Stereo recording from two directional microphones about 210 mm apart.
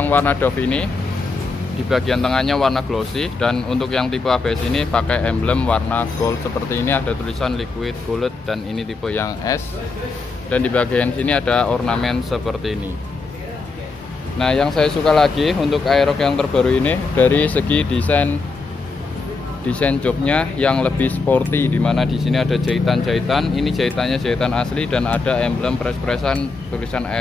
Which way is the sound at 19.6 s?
5° left (ahead or behind).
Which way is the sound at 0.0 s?
10° left (ahead or behind).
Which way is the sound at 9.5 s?
15° left (ahead or behind).